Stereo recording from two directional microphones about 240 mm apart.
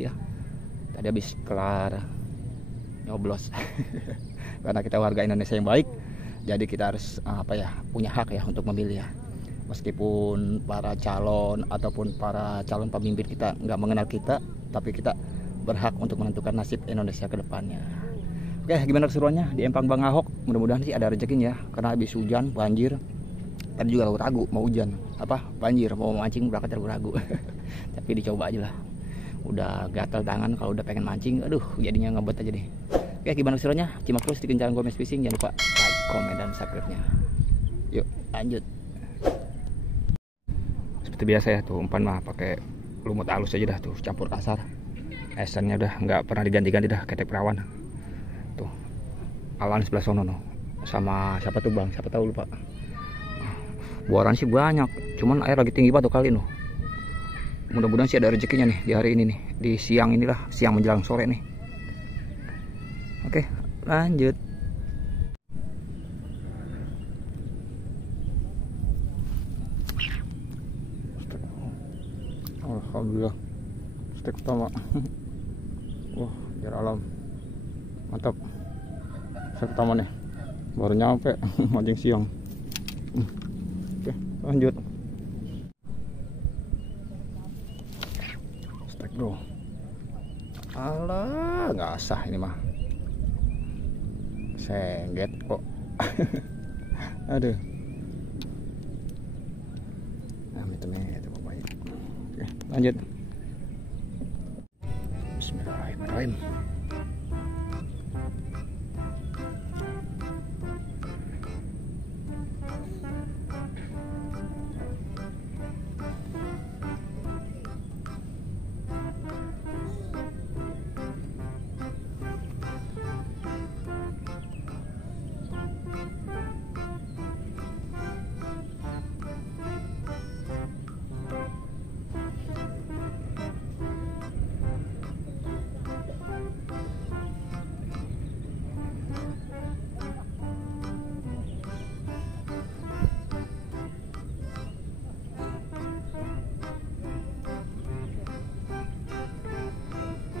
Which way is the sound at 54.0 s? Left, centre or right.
Centre.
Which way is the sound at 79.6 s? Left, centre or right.
Centre.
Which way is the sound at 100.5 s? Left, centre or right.
Centre.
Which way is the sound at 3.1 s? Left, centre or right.
Centre.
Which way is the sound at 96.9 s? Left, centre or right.
Centre.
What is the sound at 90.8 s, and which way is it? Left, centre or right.
Speech, centre.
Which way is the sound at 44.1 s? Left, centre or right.
Centre.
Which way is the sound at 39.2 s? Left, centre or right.
Centre.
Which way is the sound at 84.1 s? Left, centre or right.
Centre.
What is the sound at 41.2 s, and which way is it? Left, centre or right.
Speech, centre.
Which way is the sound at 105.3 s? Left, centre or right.
Centre.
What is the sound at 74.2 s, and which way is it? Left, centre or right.
Speech, centre.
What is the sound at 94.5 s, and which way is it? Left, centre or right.
Speech, centre.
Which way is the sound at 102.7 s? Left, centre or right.
Centre.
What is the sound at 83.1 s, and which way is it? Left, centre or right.
Vehicle, centre.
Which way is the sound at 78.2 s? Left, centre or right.
Centre.